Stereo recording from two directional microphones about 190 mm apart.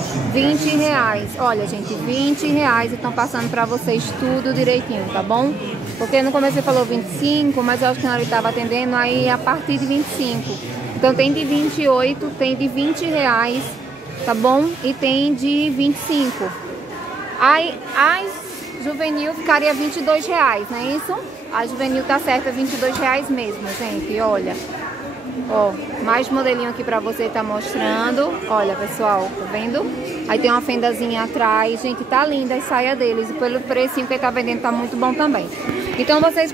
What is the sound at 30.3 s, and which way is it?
A woman's voice, 5° right (ahead or behind).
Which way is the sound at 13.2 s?
10° right (ahead or behind).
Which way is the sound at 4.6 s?
15° right (ahead or behind).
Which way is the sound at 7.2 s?
15° right (ahead or behind).